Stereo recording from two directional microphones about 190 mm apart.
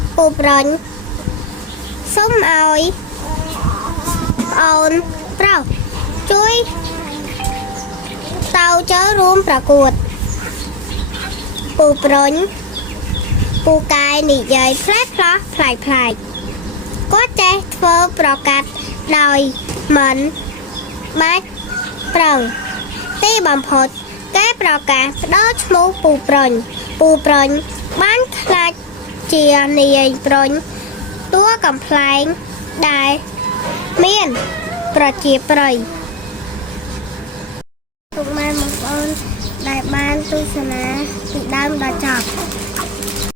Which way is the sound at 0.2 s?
30° left (ahead or behind).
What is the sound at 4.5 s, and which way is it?
A child's voice, 45° left (ahead or behind).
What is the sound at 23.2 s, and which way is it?
A child's voice, 35° left (ahead or behind).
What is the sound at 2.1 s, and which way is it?
A child's voice, 35° left (ahead or behind).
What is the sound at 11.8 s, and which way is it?
A child's voice, 35° left (ahead or behind).